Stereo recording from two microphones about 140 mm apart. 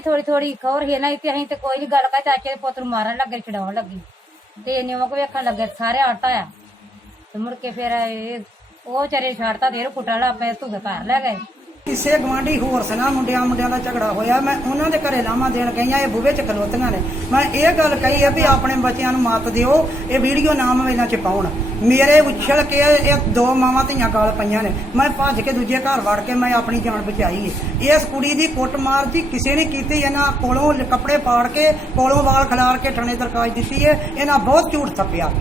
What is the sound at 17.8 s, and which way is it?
A man's voice, 15° right (ahead or behind).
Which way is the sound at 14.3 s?
15° right (ahead or behind).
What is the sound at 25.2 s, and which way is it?
A man's voice, 15° right (ahead or behind).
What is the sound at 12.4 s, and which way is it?
A man's voice, 15° right (ahead or behind).